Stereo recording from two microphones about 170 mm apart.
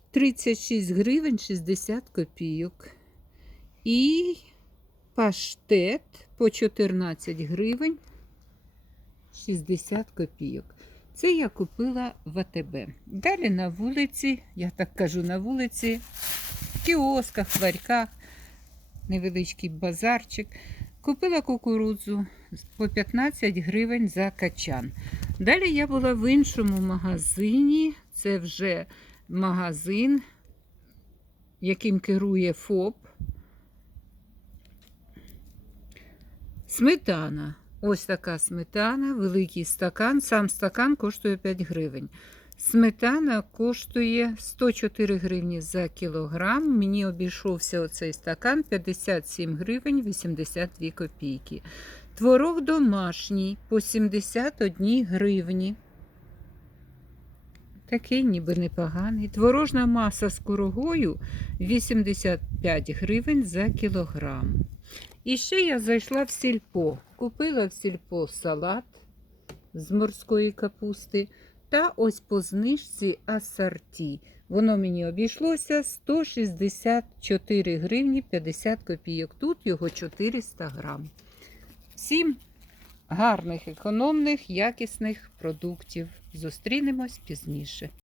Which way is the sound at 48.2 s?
Centre (ahead or behind).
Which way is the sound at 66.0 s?
10° left (ahead or behind).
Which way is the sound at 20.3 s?
90° right.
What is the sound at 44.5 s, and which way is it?
Speech, 10° left (ahead or behind).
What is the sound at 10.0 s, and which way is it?
Speech, 20° left (ahead or behind).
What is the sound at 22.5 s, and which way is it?
Speech, 5° left (ahead or behind).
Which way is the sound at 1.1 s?
Centre (ahead or behind).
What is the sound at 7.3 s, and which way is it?
Speech, 15° left (ahead or behind).